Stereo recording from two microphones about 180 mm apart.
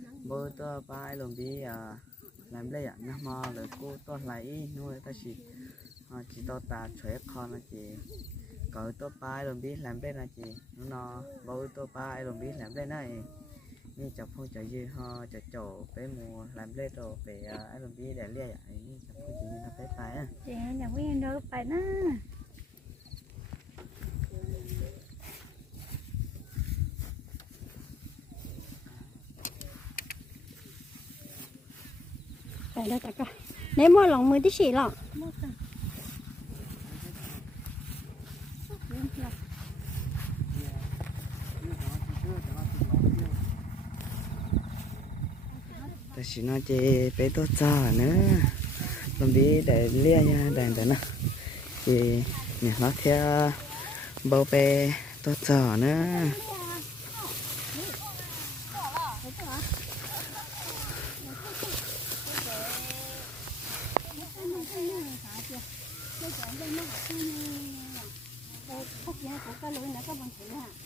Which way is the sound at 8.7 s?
Centre (ahead or behind).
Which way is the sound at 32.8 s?
Centre (ahead or behind).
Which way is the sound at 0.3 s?
5° left (ahead or behind).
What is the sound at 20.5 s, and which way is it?
Speech, 5° right (ahead or behind).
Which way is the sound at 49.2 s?
10° left (ahead or behind).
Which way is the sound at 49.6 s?
30° left (ahead or behind).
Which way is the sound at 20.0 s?
15° left (ahead or behind).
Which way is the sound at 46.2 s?
Centre (ahead or behind).